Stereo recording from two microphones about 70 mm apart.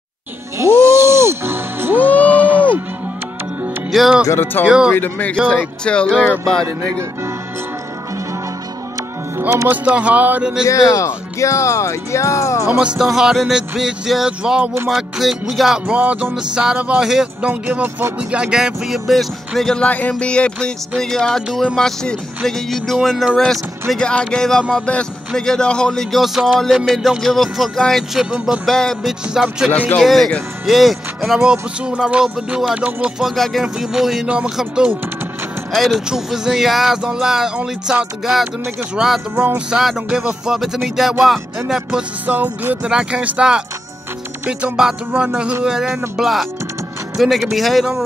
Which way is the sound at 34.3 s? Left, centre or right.
Centre.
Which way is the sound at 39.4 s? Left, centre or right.
Centre.